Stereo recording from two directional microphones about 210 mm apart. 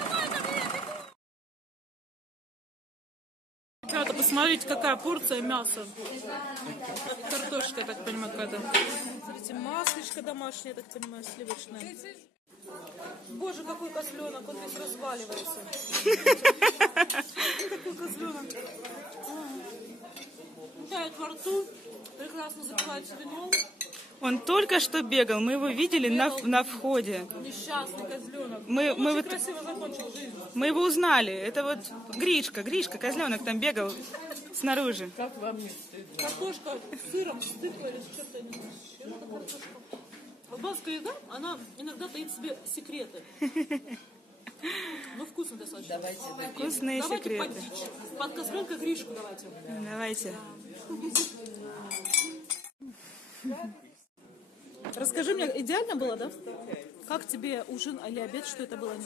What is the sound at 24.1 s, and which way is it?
Speech, centre (ahead or behind).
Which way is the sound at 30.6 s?
Centre (ahead or behind).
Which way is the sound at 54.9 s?
15° left (ahead or behind).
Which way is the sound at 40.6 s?
Centre (ahead or behind).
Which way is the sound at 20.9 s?
Centre (ahead or behind).